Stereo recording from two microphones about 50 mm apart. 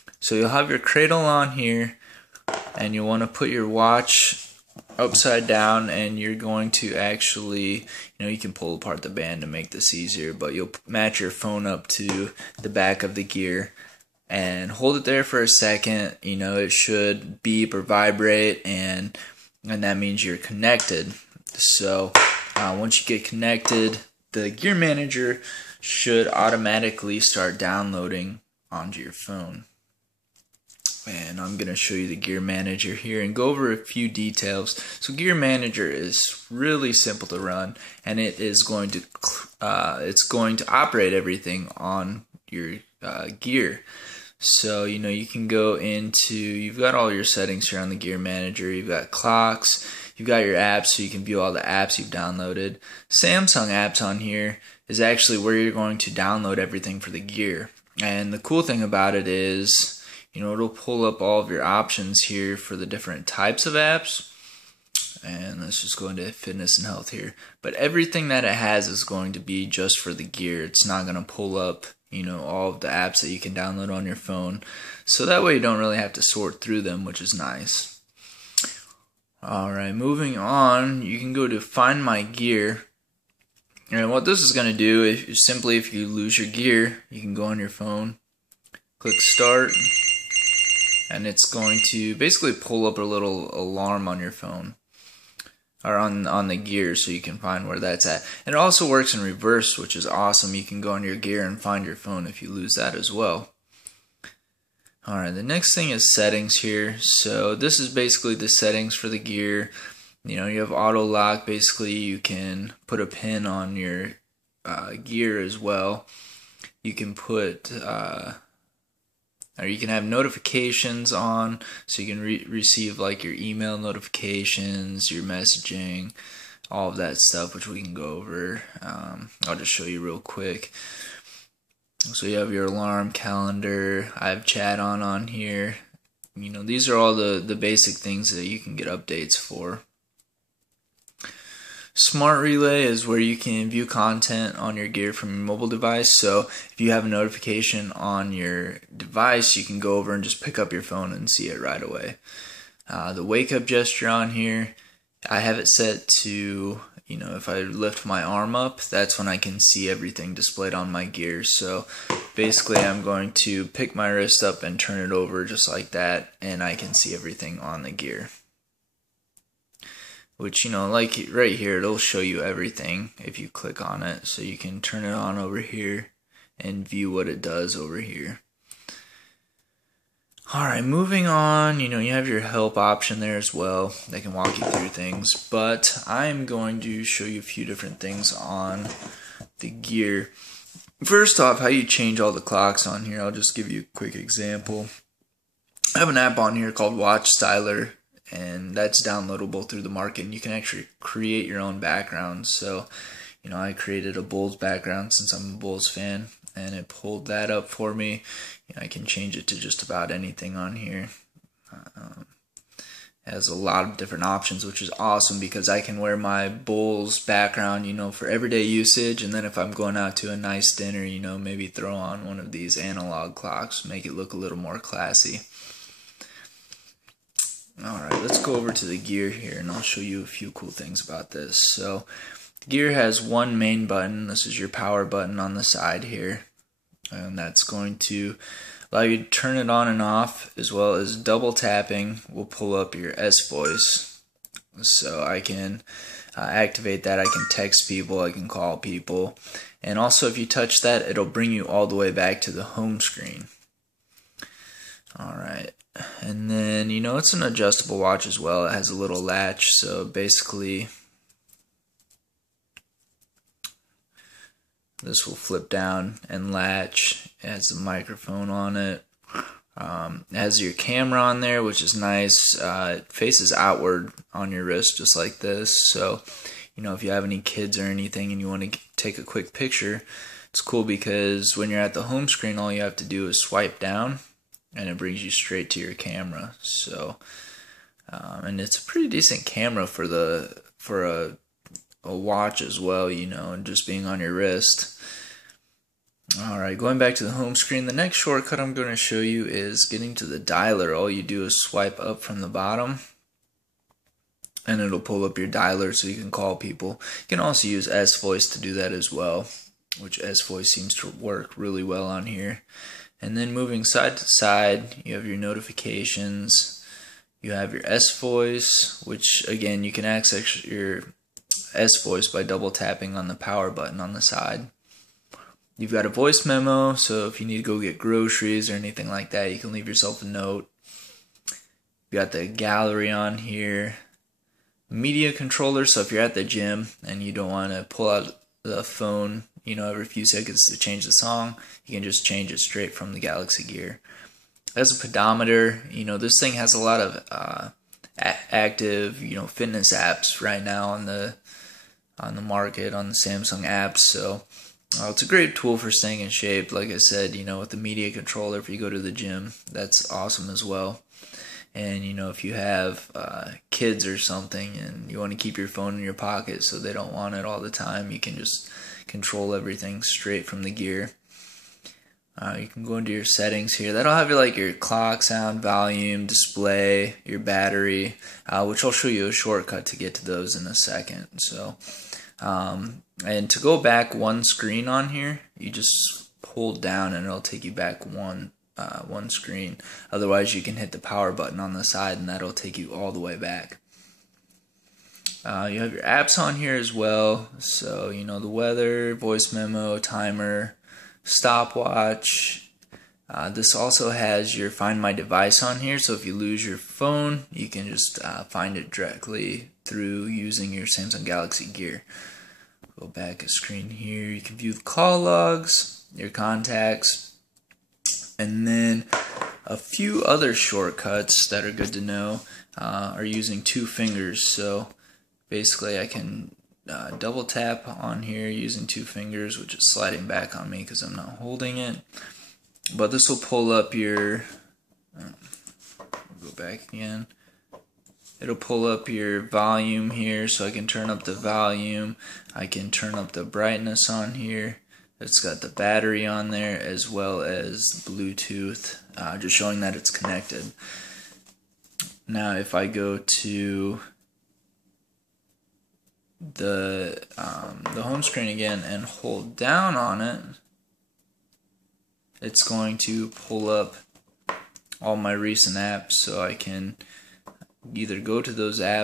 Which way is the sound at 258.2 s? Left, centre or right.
Left.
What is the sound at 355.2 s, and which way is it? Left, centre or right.
Speech, left.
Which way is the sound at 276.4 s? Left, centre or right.
Left.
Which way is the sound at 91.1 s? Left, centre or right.
Left.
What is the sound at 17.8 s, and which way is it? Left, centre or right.
Speech, left.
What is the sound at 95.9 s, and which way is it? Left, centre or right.
Speech, left.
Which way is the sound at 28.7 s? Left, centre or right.
Left.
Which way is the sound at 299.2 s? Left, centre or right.
Left.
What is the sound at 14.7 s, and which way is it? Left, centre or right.
Speech, left.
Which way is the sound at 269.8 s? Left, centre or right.
Centre.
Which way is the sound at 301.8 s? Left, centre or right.
Left.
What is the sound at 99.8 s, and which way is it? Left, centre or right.
Speech, left.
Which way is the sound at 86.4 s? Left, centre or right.
Left.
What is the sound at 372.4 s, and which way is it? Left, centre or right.
Speech, left.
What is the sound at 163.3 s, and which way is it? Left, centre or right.
Speech, left.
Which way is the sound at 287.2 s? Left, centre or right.
Left.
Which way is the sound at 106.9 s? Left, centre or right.
Left.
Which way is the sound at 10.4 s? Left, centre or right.
Left.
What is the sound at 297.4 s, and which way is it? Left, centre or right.
Speech, left.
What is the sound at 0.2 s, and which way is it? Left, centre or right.
Speech, left.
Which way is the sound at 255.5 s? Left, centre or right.
Left.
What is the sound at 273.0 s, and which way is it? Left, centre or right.
Speech, left.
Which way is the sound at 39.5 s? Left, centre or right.
Left.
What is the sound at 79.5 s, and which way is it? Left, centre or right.
Speech, centre.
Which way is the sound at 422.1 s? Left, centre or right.
Centre.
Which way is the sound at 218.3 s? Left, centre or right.
Centre.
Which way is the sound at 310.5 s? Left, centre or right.
Left.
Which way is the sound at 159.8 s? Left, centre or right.
Left.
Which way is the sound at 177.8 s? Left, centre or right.
Left.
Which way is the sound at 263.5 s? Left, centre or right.
Left.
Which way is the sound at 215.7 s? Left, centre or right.
Centre.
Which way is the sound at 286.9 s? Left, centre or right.
Centre.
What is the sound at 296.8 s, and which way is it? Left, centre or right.
Speech, left.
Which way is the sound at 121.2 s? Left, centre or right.
Centre.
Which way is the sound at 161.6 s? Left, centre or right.
Left.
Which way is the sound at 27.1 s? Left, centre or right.
Left.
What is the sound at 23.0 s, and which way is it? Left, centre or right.
Speech, left.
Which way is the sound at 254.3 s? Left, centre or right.
Left.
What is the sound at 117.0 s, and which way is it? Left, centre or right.
Speech, centre.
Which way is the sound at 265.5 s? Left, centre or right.
Left.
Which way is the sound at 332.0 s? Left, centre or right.
Left.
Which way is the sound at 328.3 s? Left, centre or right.
Left.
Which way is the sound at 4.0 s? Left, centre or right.
Left.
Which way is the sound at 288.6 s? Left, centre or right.
Left.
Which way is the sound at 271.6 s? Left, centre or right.
Left.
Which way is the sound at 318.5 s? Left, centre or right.
Left.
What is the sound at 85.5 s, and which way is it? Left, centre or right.
Speech, left.